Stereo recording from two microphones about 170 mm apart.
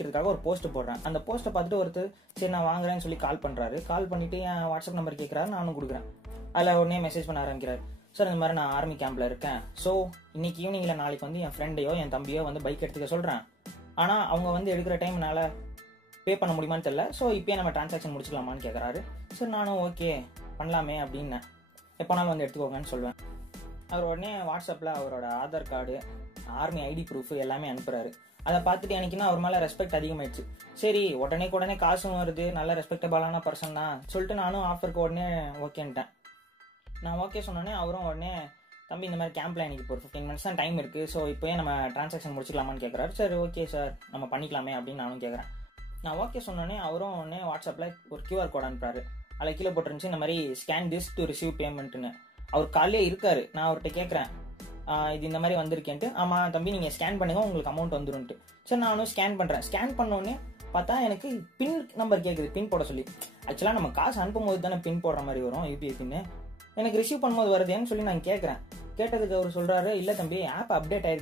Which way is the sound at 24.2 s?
25° left (ahead or behind).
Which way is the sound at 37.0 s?
30° left (ahead or behind).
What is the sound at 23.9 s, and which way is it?
Speech, 40° left (ahead or behind).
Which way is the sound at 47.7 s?
30° left (ahead or behind).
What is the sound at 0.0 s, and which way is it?
Speech, 25° left (ahead or behind).